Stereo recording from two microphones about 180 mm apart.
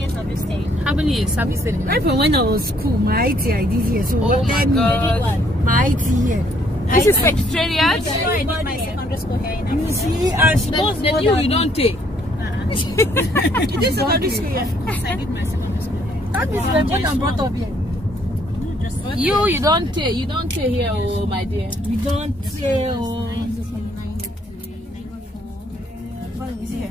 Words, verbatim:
How many years have you stayed in Ghana? Right from when I was school, my I T I did here. So oh my god. My I T here. This is secretariat. I did my secondary school here in Africa. You see, and she does the new you don't take. Uh-huh. You did secondary school here. Of course, I did my secondary school here. That is the one I'm brought up here. You, you don't take. You don't take here, oh my dear. You don't take, oh.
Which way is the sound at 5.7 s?
45° right (ahead or behind).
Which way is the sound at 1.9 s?
60° right (ahead or behind).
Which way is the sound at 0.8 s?
5° right (ahead or behind).